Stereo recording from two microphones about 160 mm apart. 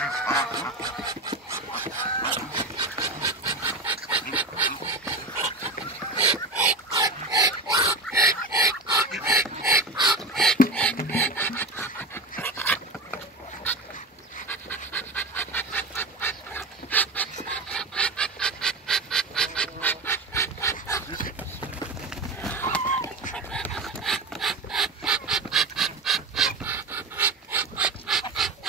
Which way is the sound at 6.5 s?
5° right (ahead or behind).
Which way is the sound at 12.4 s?
10° left (ahead or behind).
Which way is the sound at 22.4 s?
10° left (ahead or behind).